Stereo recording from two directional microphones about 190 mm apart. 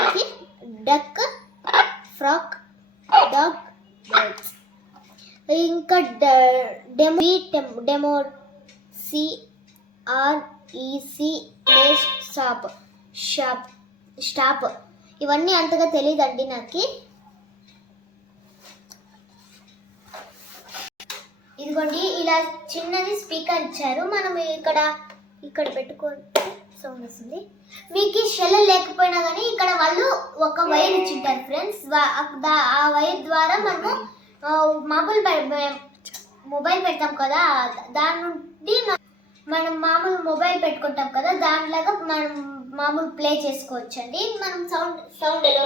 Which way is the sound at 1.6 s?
25° right (ahead or behind).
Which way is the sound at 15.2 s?
20° right (ahead or behind).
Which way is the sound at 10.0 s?
25° right (ahead or behind).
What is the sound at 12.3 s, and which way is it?
A child's voice, 30° right (ahead or behind).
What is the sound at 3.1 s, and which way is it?
Dog, 20° right (ahead or behind).